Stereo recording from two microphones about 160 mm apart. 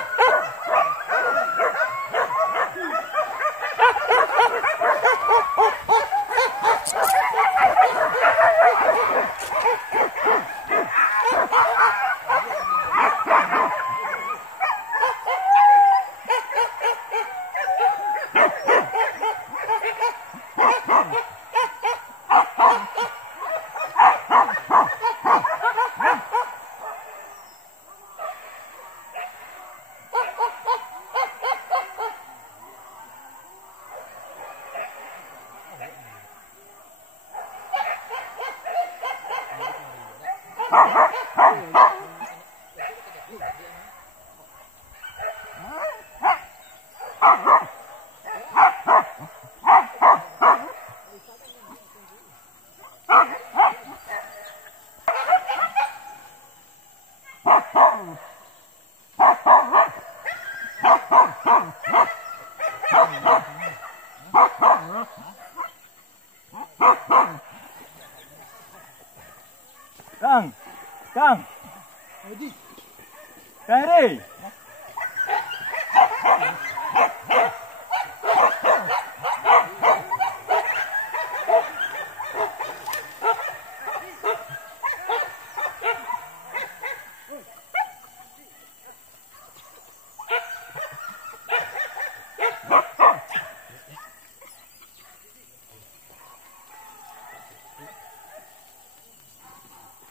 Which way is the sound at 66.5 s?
35° left (ahead or behind).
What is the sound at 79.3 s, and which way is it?
Dog, 40° left (ahead or behind).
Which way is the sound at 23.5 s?
30° left (ahead or behind).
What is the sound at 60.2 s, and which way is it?
Dog, 55° left (ahead or behind).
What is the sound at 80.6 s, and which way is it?
Bow-wow, 40° left (ahead or behind).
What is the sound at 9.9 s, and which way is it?
Bow-wow, 45° left (ahead or behind).